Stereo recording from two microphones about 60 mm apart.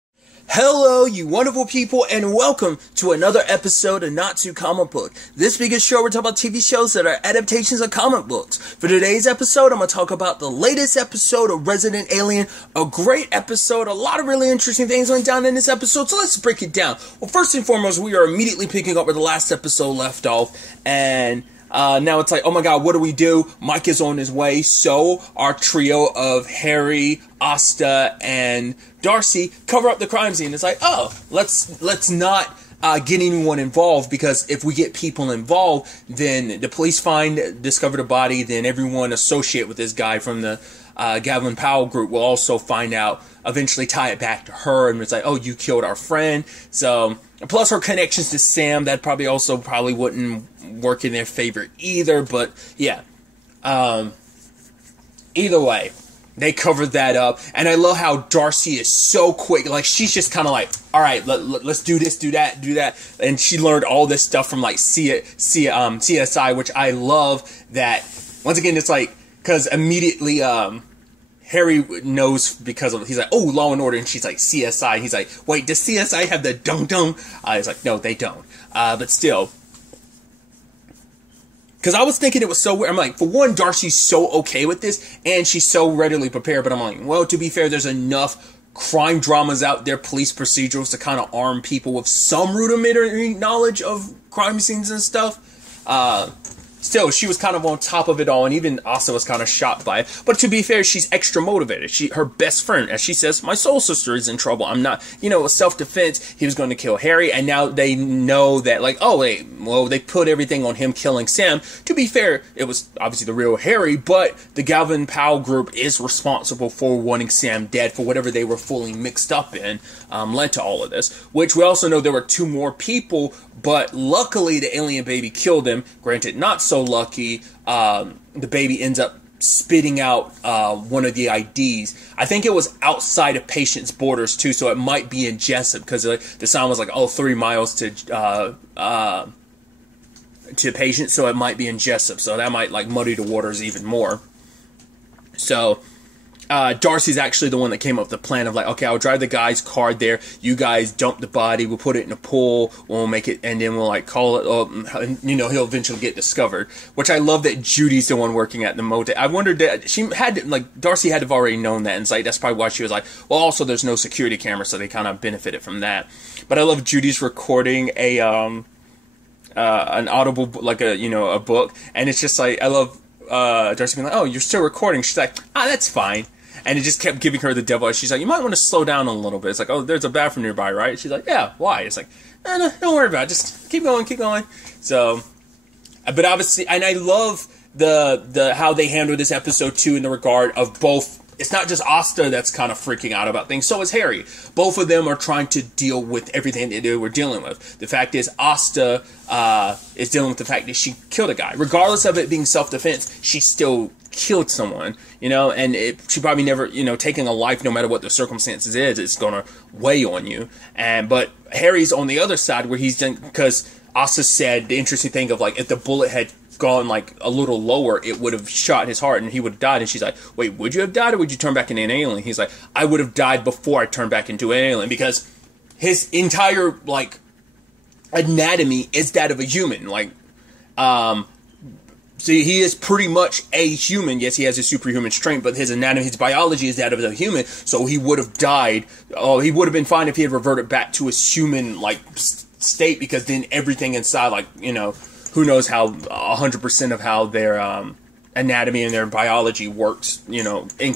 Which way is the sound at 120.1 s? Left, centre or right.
Right.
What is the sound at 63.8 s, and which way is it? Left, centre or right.
A man's voice, centre.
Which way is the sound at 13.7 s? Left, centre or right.
Centre.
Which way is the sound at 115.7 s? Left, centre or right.
Centre.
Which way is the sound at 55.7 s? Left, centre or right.
Centre.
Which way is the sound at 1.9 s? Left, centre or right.
Centre.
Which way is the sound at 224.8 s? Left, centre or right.
Centre.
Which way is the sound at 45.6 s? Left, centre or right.
Centre.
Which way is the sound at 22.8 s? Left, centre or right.
Centre.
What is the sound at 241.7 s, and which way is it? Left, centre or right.
Speech, centre.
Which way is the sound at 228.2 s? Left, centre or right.
Centre.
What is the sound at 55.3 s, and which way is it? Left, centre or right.
Speech, right.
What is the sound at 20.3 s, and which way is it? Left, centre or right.
Speech, right.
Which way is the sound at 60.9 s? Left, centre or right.
Centre.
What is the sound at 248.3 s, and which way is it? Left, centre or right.
Speech, left.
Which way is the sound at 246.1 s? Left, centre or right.
Centre.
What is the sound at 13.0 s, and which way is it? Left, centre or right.
Speech, right.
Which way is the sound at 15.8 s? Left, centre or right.
Centre.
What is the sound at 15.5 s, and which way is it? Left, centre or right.
Speech, centre.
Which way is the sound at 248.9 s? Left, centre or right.
Centre.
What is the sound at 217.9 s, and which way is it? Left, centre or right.
Speech, centre.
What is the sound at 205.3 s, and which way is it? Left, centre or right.
Speech, centre.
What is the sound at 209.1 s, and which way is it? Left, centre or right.
Speech, centre.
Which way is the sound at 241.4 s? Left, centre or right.
Centre.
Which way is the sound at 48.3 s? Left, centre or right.
Centre.